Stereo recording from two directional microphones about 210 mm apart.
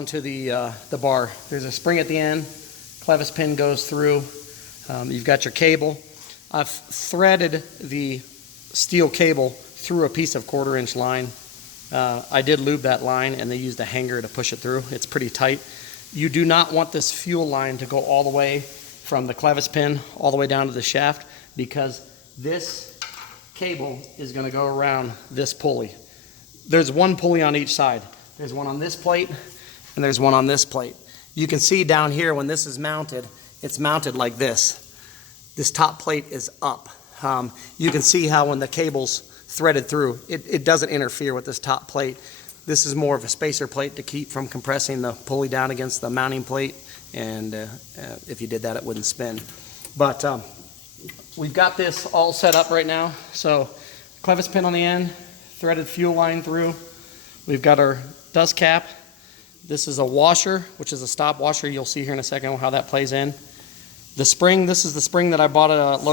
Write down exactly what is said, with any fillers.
to the uh, the bar. There's a spring at the end, clevis pin goes through, um, you've got your cable. I've threaded the steel cable through a piece of quarter inch line. Uh, I did lube that line and they used a hanger to push it through. It's pretty tight. You do not want this fuel line to go all the way from the clevis pin all the way down to the shaft, because this cable is going to go around this pulley. There's one pulley on each side. There's one on this plate and there's one on this plate. You can see down here when this is mounted, it's mounted like this. This top plate is up. Um, you can see how when the cable's threaded through, it, it doesn't interfere with this top plate. This is more of a spacer plate to keep from compressing the pulley down against the mounting plate, and uh, uh, if you did that, it wouldn't spin. But um, we've got this all set up right now. So clevis pin on the end, threaded fuel line through. We've got our dust cap. This is a washer, which is a stop washer. You'll see here in a second how that plays in. The spring, this is the spring that I bought at a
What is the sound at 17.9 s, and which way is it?
Speech, 50° left (ahead or behind).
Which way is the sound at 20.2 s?
20° left (ahead or behind).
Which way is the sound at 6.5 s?
25° left (ahead or behind).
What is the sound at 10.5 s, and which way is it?
A man's voice, 40° left (ahead or behind).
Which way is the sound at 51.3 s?
50° left (ahead or behind).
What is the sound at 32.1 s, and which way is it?
Speech, centre (ahead or behind).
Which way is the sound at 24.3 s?
40° left (ahead or behind).